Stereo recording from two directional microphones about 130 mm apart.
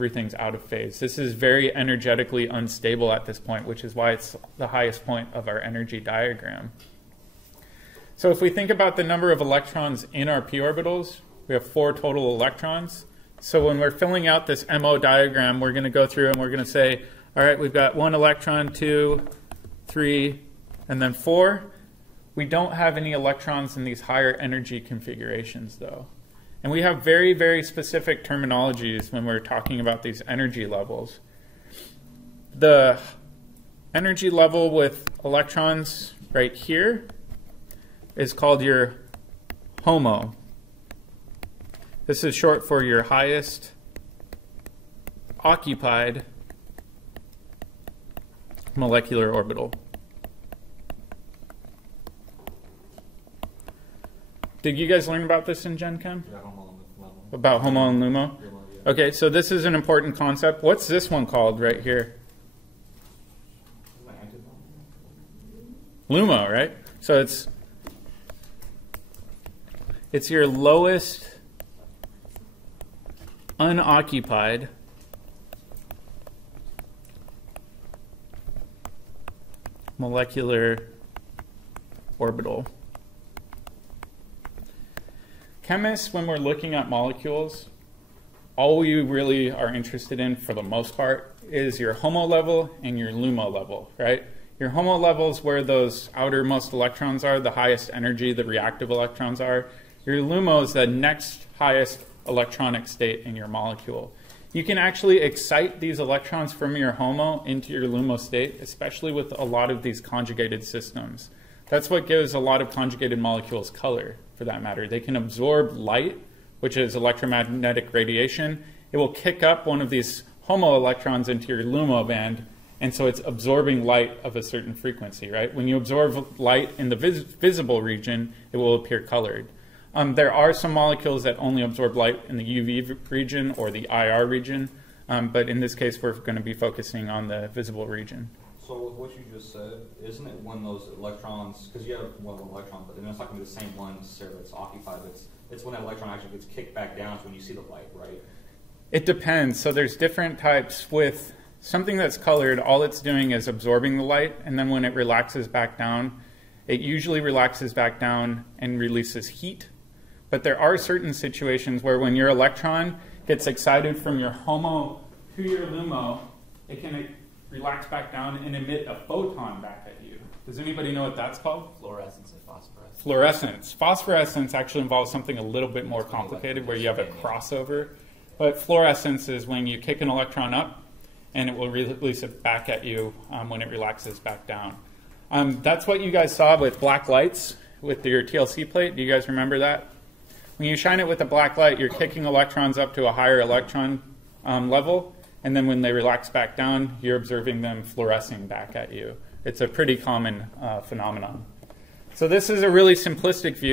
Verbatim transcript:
everything's out of phase. This is very energetically unstable at this point, which is why it's the highest point of our energy diagram. So if we think about the number of electrons in our p orbitals, we have four total electrons. So when we're filling out this M O diagram, we're going to go through and we're going to say, all right, we've got one electron, two, three, and then four. We don't have any electrons in these higher energy configurations, though. And we have very, very specific terminologies when we're talking about these energy levels. The energy level with electrons right here is called your HOMO. This is short for your highest occupied molecular orbital. Did you guys learn about this in Gen Chem? Yeah, HOMO and LUMO. About HOMO and LUMO? Yeah. Okay, so this is an important concept. What's this one called right here? LUMO, right? So it's it's your lowest unoccupied molecular orbital. Chemists, when we're looking at molecules, all we really are interested in, for the most part, is your HOMO level and your LUMO level, right? Your HOMO level is where those outermost electrons are, the highest energy, the reactive electrons are. Your LUMO is the next highest electronic state in your molecule. You can actually excite these electrons from your HOMO into your LUMO state, especially with a lot of these conjugated systems. That's what gives a lot of conjugated molecules color, for that matter. They can absorb light, which is electromagnetic radiation. It will kick up one of these HOMO electrons into your LUMO band, and so it's absorbing light of a certain frequency, right? When you absorb light in the vis visible region, it will appear colored. Um, there are some molecules that only absorb light in the U V region or the I R region, um, but in this case, we're going to be focusing on the visible region. So with what you just said, isn't it when those electrons, because you have one electron, but it's not going to be the same one necessarily that's occupied, it's, it's when that electron actually gets kicked back down, it's when you see the light, right? It depends. So there's different types. With something that's colored, all it's doing is absorbing the light, and then when it relaxes back down, it usually relaxes back down and releases heat. But there are certain situations where when your electron gets excited from your HOMO to your LUMO, it can relax back down and emit a photon back at you. Does anybody know what that's called? Fluorescence and phosphorescence. Fluorescence. Phosphorescence actually involves something a little bit more complicated where you have a crossover. But fluorescence is when you kick an electron up and it will release it back at you um, when it relaxes back down. Um, that's what you guys saw with black lights with your T L C plate. Do you guys remember that? When you shine it with a black light, you're kicking electrons up to a higher electron um, level, and then when they relax back down, you're observing them fluorescing back at you. It's a pretty common uh, phenomenon. So this is a really simplistic view.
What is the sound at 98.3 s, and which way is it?
A man's voice, 50° left (ahead or behind).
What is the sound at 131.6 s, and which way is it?
Speech, 50° left (ahead or behind).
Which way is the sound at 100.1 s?
10° left (ahead or behind).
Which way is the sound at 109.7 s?
10° left (ahead or behind).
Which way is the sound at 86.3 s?
45° left (ahead or behind).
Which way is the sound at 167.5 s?
20° left (ahead or behind).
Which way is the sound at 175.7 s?
55° left (ahead or behind).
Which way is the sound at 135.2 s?
10° left (ahead or behind).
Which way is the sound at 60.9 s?
55° left (ahead or behind).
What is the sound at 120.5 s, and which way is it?
Speech, 10° left (ahead or behind).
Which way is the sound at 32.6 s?
55° left (ahead or behind).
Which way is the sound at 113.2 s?
50° left (ahead or behind).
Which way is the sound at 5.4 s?
5° left (ahead or behind).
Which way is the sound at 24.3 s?
50° left (ahead or behind).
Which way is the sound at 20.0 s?
65° left (ahead or behind).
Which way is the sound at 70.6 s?
50° left (ahead or behind).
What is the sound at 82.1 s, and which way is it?
Speech, 55° left (ahead or behind).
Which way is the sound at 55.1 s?
60° left (ahead or behind).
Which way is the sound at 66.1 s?
65° left (ahead or behind).